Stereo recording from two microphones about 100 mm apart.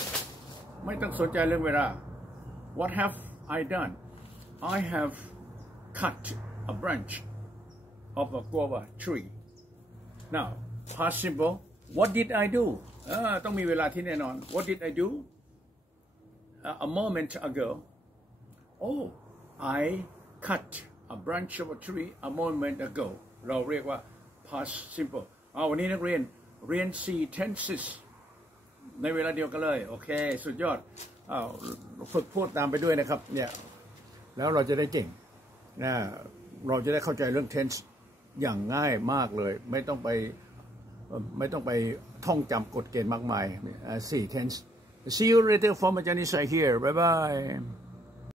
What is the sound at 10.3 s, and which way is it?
Speech, 20° right (ahead or behind).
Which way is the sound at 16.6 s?
10° right (ahead or behind).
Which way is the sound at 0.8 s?
15° right (ahead or behind).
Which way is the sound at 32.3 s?
25° right (ahead or behind).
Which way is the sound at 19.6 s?
15° right (ahead or behind).